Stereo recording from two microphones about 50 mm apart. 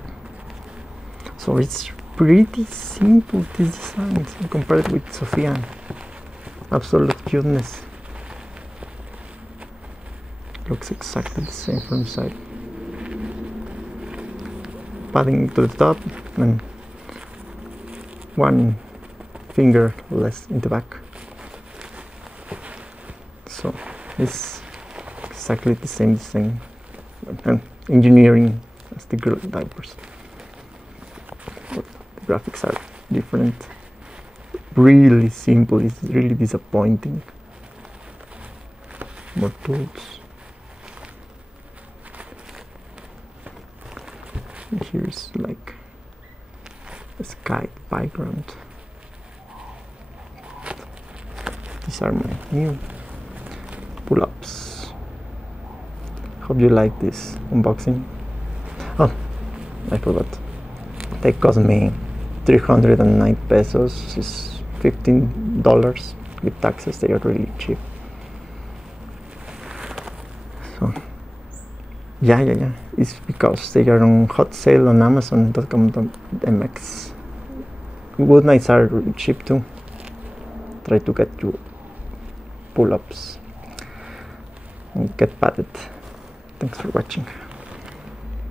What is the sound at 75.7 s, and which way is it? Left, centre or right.
Speech, centre.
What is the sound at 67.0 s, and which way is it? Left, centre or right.
Speech, centre.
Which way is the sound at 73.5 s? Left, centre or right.
Centre.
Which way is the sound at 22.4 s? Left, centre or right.
Right.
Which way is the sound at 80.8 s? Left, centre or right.
Centre.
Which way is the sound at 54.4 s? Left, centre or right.
Centre.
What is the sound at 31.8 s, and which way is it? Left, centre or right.
Walk, centre.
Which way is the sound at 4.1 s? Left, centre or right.
Centre.